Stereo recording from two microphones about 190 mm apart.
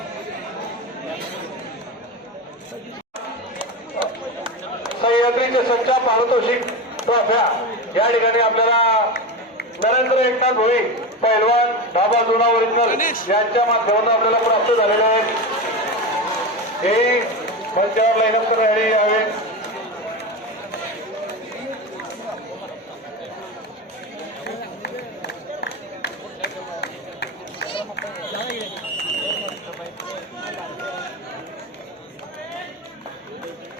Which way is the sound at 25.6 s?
60° left (ahead or behind).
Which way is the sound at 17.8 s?
40° left (ahead or behind).